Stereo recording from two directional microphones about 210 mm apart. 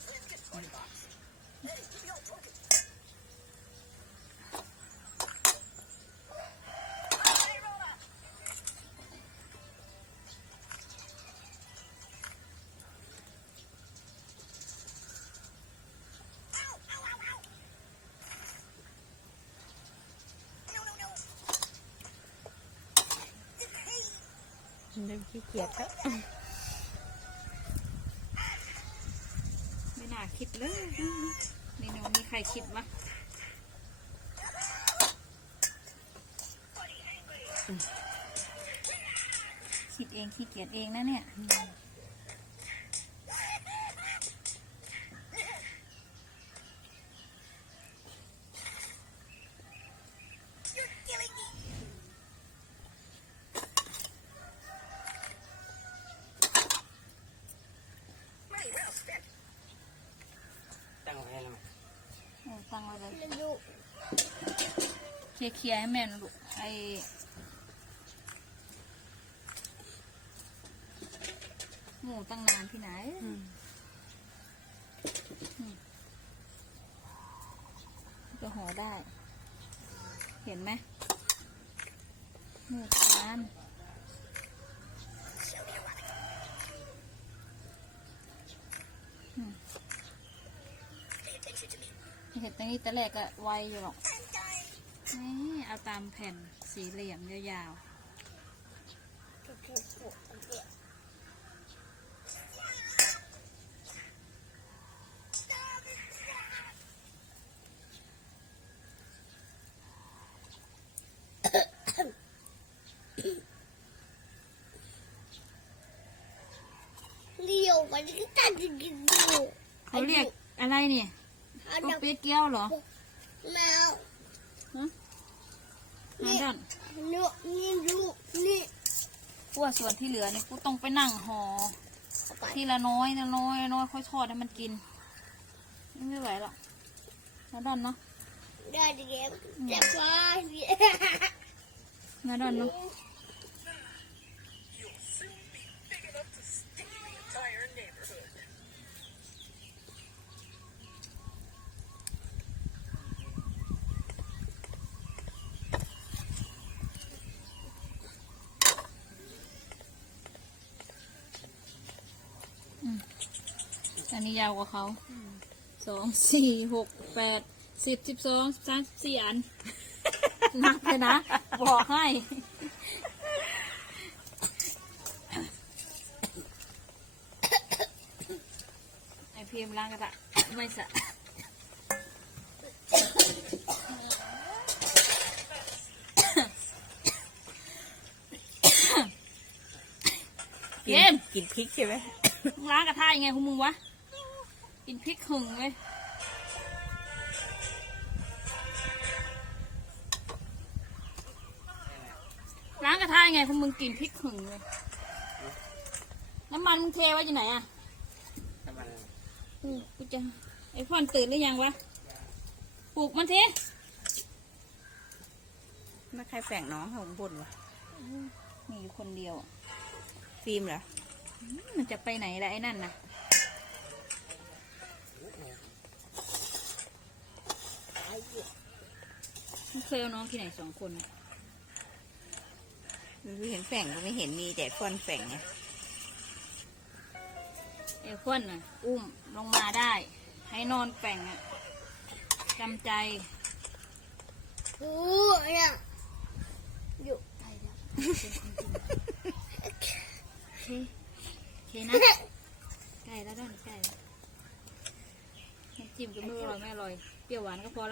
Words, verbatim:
เริ่มขี้เกียจแล้วไม่น่าคิดเลยเมนูมีใครคิดมั้ยคิดเองขี้เกียจเองนะเนี่ยตั้งไว้เลยเคลียร์ให้แม่ลูกไอหมูตั้งนานที่ไหนจะห่อได้เห็นไหมหมูตั้งนานเห็ดตรงนี้แต่แรกก็ไวอยู่หรอกนี่เอาตามแผ่นสี่เหลี่ยมยาวๆเลี้ยวมันก็ตัดกินอยู่เขาเรียกอะไรเนี่ยพวกเปี๊ยกเกี๊ยวเหรอแมวฮะนี่นี่นี่ดูนี่พวกส่วนที่เหลือนี่กูต้องไปนั่งห่อทีละน้อยนะน้อยน้อยค่อยทอดให้มันกินไม่ไหวหรอกมาดอนเนาะได้ดิเกมจะพามาดอนเนาะอันนี้ยาวกว่าเขาสองสี่หกแปดสิบสิบสองสามสิบสี่อันหนักเลยนะบอกให้ไอพีเอ็มล้างกระทะไม่สะเกมกินพริกใช่ไหมล้างกระทะยังไงคุณมึงวะกินพริกหึงเลยล้างกระทะยังไงคุณมึงกินพริกหึงเลยน้ำมันมึงเทไว้ที่ไหนอ่ะน้ำมันอือกูจะไอ้พ่อนตื่นหรือยังวะปลุกมันทีมาใครแฝงน้องของบุญวะมีอยู่คนเดียวฟิล์มเหรอมันจะไปไหนล่ะไอ้นั่นนะมันเคยเอาน้องที่ไหนสองคนนะไม่เห็นแฝงก็ไม่เห็นมีแต่ควันแฝงไงไอ้ควันน่ะอุ้มลงมาได้ให้นอนแฝงอ่ะจำใจโอ้ยอ่ะอยู่ไปแล้วโอเคโอเคนะใกล้แล้วด้านใกล้แล้วน้ำจิ้มกับมืออร่อยไม่อร่อยเปรี้ยวหวานก็พอ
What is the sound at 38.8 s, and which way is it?
Music, 25° left (ahead or behind).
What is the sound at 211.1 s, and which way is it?
Speech, 30° right (ahead or behind).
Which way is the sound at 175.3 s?
Centre (ahead or behind).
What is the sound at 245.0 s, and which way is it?
A child's voice, 40° left (ahead or behind).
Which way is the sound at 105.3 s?
20° left (ahead or behind).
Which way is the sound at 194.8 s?
5° left (ahead or behind).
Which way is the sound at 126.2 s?
10° left (ahead or behind).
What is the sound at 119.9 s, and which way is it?
A woman's voice, 10° left (ahead or behind).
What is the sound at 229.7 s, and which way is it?
Speech, 5° left (ahead or behind).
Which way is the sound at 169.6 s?
Centre (ahead or behind).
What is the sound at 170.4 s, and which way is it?
Speech, centre (ahead or behind).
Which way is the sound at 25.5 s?
30° left (ahead or behind).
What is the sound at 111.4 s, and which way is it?
Cough, 40° left (ahead or behind).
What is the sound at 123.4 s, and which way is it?
Babbling, 50° left (ahead or behind).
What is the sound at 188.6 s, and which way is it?
Cough, 5° left (ahead or behind).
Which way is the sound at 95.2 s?
Centre (ahead or behind).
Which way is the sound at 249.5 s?
45° left (ahead or behind).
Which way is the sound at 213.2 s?
25° right (ahead or behind).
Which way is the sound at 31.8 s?
Centre (ahead or behind).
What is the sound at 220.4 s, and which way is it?
Speech, centre (ahead or behind).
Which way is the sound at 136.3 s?
5° left (ahead or behind).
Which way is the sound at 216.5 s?
5° right (ahead or behind).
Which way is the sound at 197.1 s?
20° left (ahead or behind).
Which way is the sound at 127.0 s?
35° left (ahead or behind).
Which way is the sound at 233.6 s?
5° right (ahead or behind).